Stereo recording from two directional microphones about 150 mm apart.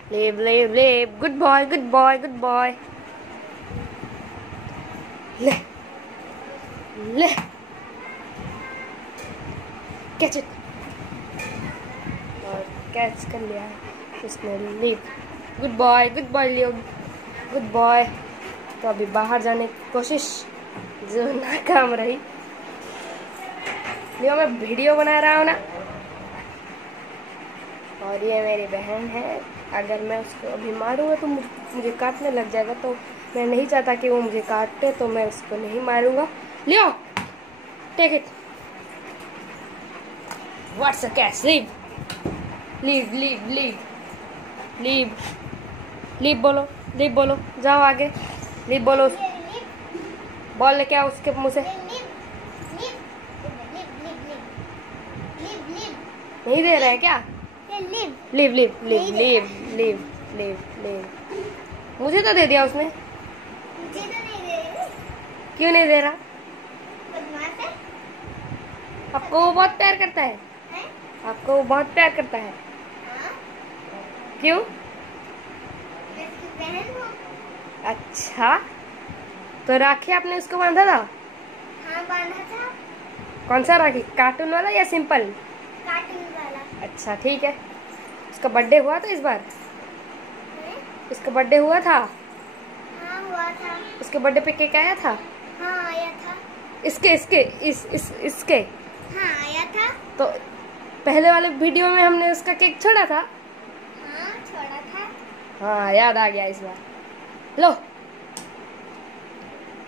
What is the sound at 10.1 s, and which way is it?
Speech, 25° right (ahead or behind).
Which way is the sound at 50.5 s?
15° right (ahead or behind).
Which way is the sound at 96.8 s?
20° right (ahead or behind).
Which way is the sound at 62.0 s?
20° right (ahead or behind).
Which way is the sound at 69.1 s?
25° right (ahead or behind).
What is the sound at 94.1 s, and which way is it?
A woman's voice, 20° right (ahead or behind).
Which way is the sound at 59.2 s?
15° right (ahead or behind).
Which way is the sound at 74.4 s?
15° right (ahead or behind).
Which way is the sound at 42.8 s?
20° right (ahead or behind).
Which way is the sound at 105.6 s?
20° right (ahead or behind).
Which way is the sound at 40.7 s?
25° right (ahead or behind).